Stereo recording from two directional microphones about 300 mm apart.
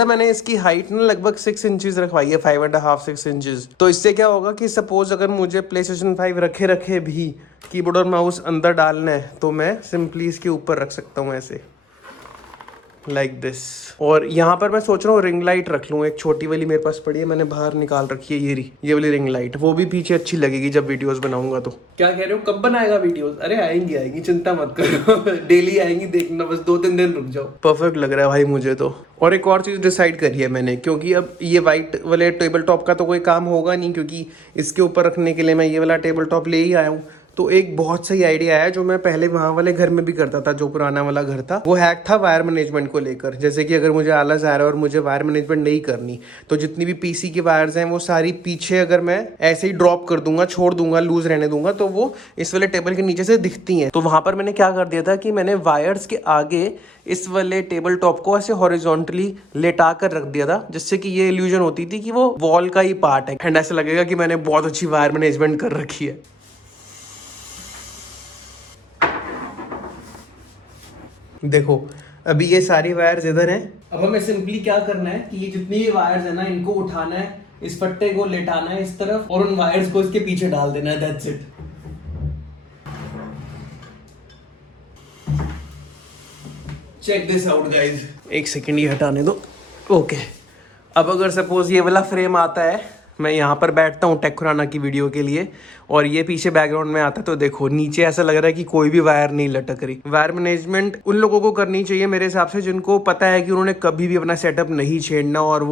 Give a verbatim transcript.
मैंने इसकी हाइट ना लगभग सिक्स इंचेस रखवाई है, five and half six inches. तो इससे क्या होगा कि सपोज अगर मुझे प्ले स्टेशन फाइव रखे रखे भी कीबोर्ड और माउस अंदर डालना है तो मैं सिंपली इसके ऊपर रख सकता हूँ ऐसे, लाइक like दिस। और यहाँ पर मैं सोच रहा हूँ रिंग लाइट रख लूँ, एक छोटी वाली मेरे पास पड़ी है, मैंने बाहर निकाल रखी है ये रही, ये वाली रिंग लाइट, वो भी पीछे अच्छी लगेगी जब वीडियोस बनाऊंगा। तो क्या कह रहे हो, कब बनाएगा वीडियोस? अरे आएंगी आएंगी, चिंता मत करो डेली आएंगी, देखना बस दो तीन दिन रुक जाओ। परफेक्ट लग रहा है भाई मुझे तो। और एक और चीज़ डिसाइड करी है मैंने, क्योंकि अब ये वाइट वाले टेबल टॉप का तो कोई काम होगा नहीं, क्योंकि इसके ऊपर रखने के लिए मैं ये वाला टेबल टॉप ले ही आया हूँ। तो एक बहुत सही आइडिया है जो मैं पहले वहाँ वाले घर में भी करता था, जो पुराना वाला घर था, वो हैक था वायर मैनेजमेंट को लेकर। जैसे कि अगर मुझे आलस आ रहा है और मुझे वायर मैनेजमेंट नहीं करनी, तो जितनी भी पीसी की वायर्स हैं वो सारी पीछे अगर मैं ऐसे ही ड्रॉप कर दूंगा, छोड़ दूंगा, लूज रहने दूंगा, तो वो इस वाले टेबल के नीचे से दिखती हैं। तो वहाँ पर मैंने क्या कर दिया था कि मैंने वायर्स के आगे इस वाले टेबल टॉप को ऐसे हॉरिजॉन्टली लेटा कर रख दिया था, जिससे कि ये इल्यूजन होती थी कि वो वॉल का ही पार्ट है, एंड ऐसा लगेगा कि मैंने बहुत अच्छी वायर मैनेजमेंट कर रखी है। देखो अभी ये सारी वायर्स इधर हैं। अब हमें सिंपली क्या करना है कि ये जितनी भी वायर्स है ना, इनको उठाना है, इस पट्टे को लेटाना है इस तरफ और उन वायर्स को इसके पीछे डाल देना है, that's it. Check this out guys, एक सेकंड ये हटाने दो। ओके, अब अगर सपोज ये वाला फ्रेम आता है, मैं यहाँ पर बैठता हूँ टेक खुराना की वीडियो के लिए, और ये पीछे बैकग्राउंड में आता है, तो देखो नीचे ऐसा लग रहा है कि कोई भी वायर नहीं लटक रही। वायर मैनेजमेंट उन लोगों को करनी चाहिए मेरे हिसाब से जिनको पता है कि उन्होंने कभी भी अपना सेटअप नहीं छेड़ना और वो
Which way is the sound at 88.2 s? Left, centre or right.
Centre.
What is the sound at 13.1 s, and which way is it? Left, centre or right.
Speech, centre.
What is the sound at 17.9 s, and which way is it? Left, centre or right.
Speech, centre.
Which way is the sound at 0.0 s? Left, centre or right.
Centre.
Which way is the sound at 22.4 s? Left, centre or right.
Centre.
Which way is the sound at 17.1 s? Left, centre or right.
Left.